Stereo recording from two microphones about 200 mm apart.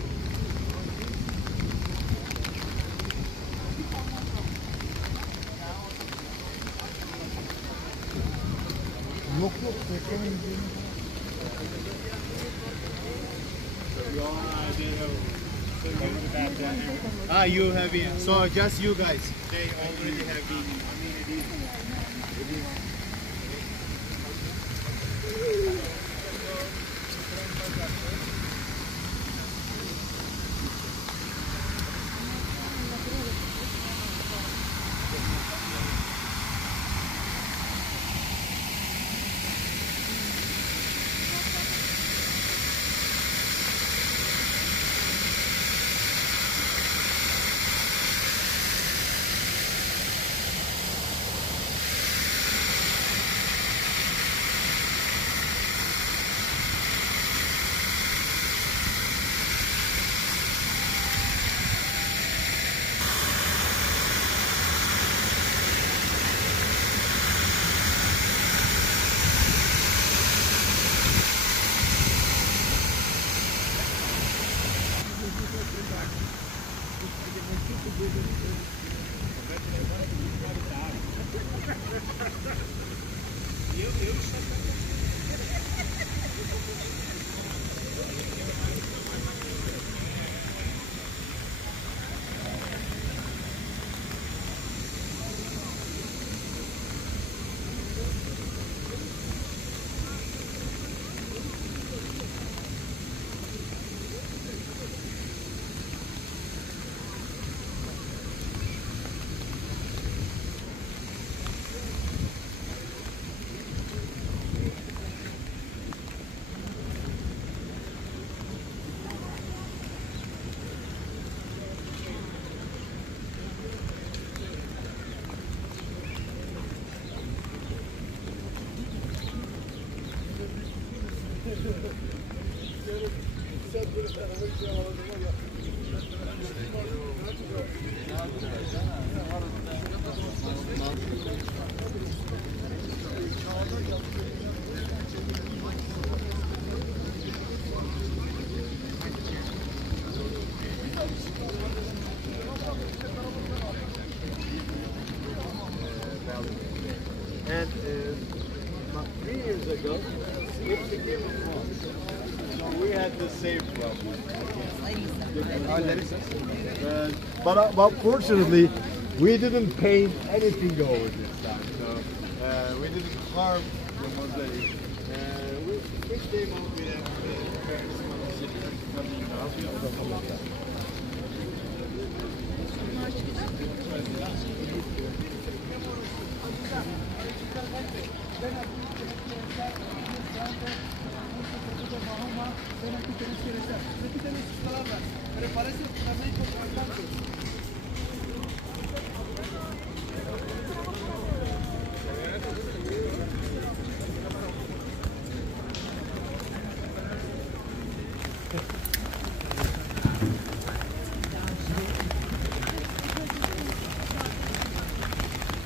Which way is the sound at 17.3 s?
60° right (ahead or behind).